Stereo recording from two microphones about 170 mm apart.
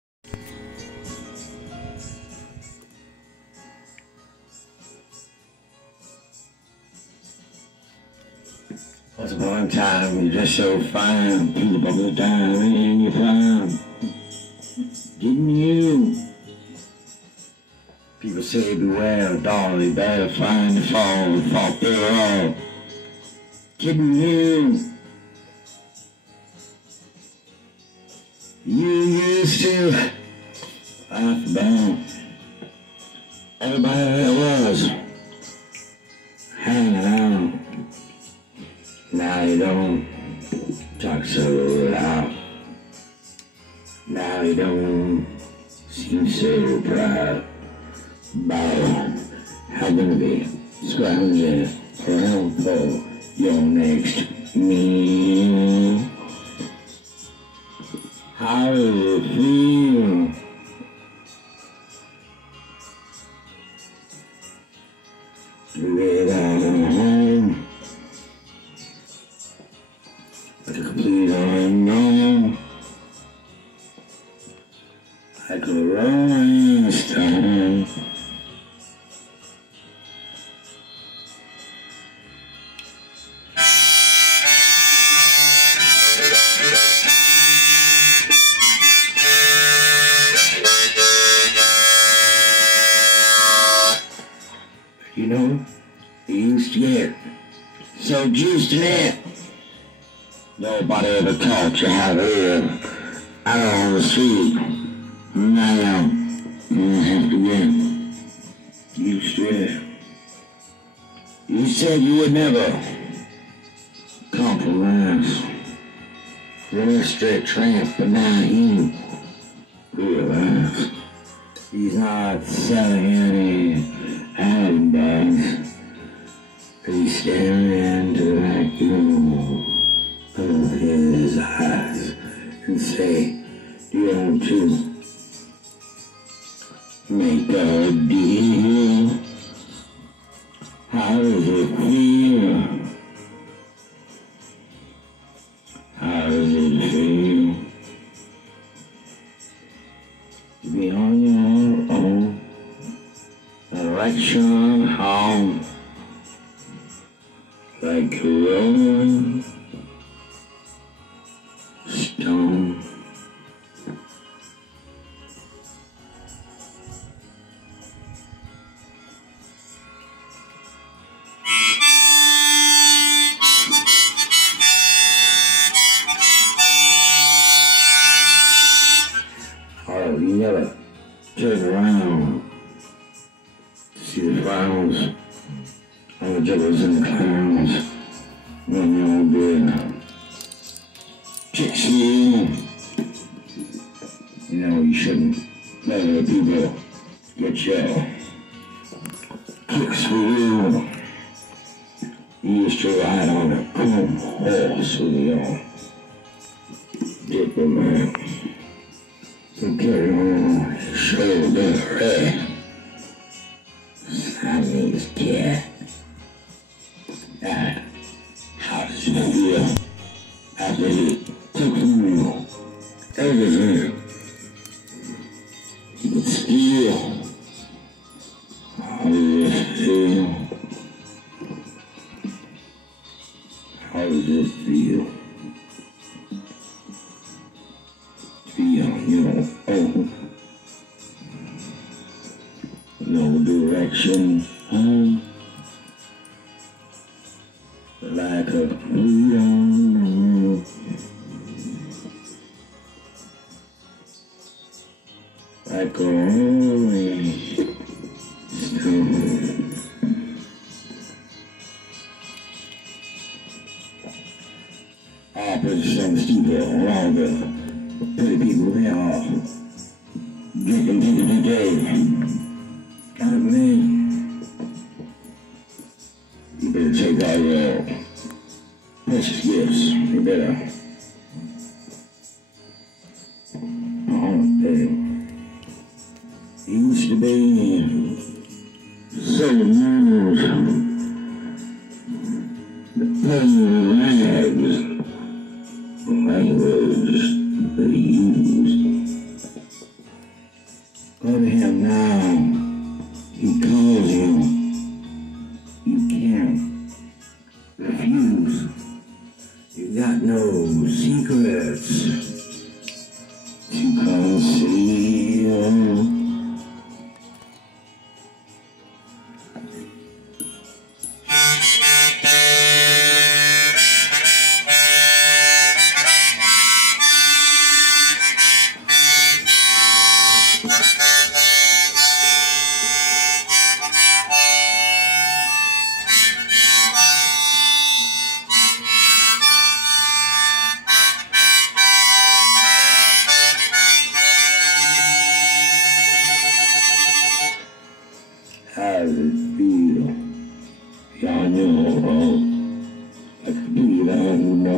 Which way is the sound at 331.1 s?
20° right (ahead or behind).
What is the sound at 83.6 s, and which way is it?
Harmonica, 20° right (ahead or behind).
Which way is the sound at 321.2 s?
20° right (ahead or behind).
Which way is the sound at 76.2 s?
50° left (ahead or behind).